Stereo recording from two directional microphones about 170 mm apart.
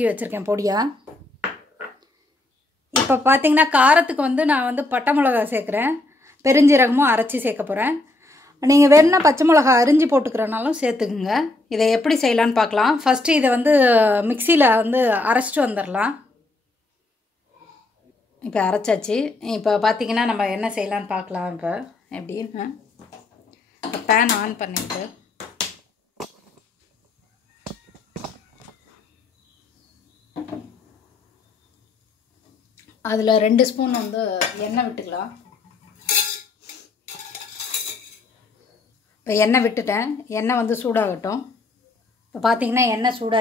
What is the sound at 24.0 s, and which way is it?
Speech, 50° left (ahead or behind).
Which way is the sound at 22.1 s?
5° left (ahead or behind).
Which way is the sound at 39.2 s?
15° left (ahead or behind).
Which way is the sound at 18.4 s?
5° left (ahead or behind).